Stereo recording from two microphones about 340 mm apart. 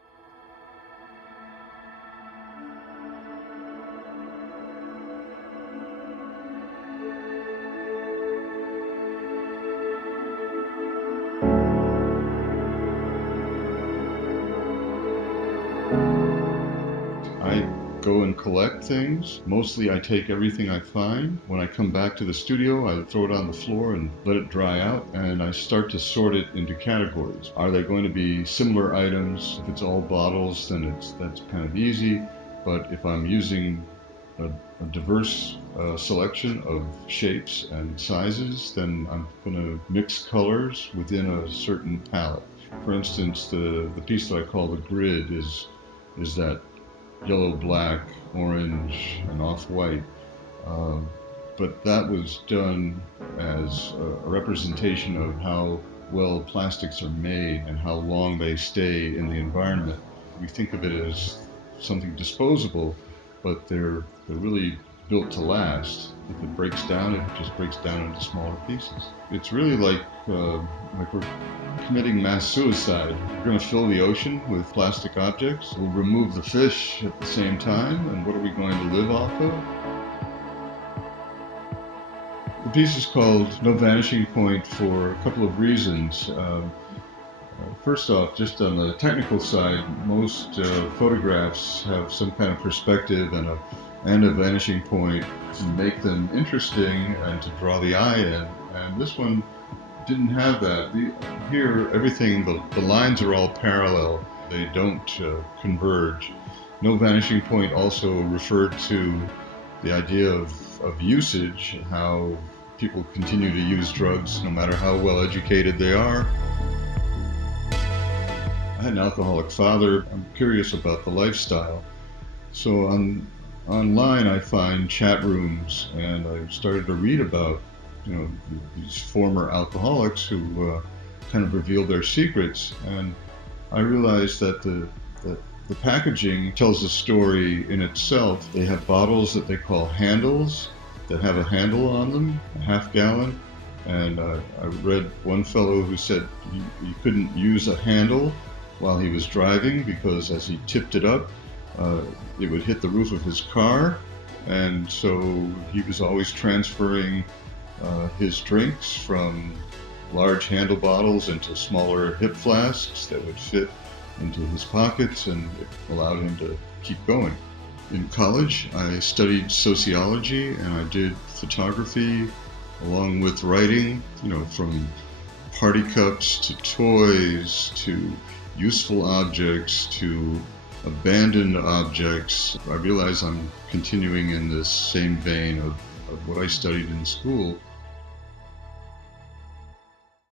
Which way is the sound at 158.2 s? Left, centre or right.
Left.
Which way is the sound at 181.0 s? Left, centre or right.
Left.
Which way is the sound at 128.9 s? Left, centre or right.
Left.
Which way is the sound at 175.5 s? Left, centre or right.
Left.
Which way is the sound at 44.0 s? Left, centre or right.
Left.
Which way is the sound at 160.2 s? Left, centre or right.
Left.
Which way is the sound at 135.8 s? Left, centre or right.
Left.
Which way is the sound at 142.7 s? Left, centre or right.
Left.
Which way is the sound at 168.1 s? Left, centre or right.
Left.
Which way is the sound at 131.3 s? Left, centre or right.
Left.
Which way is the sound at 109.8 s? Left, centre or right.
Left.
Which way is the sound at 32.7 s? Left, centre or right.
Left.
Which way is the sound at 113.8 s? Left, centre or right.
Left.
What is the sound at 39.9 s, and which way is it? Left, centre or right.
Speech, left.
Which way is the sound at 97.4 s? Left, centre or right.
Left.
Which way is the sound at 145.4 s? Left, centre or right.
Left.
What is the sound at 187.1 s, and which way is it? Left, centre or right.
Speech, left.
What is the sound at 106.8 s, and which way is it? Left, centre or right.
Speech, left.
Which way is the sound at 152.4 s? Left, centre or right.
Left.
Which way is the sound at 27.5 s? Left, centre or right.
Left.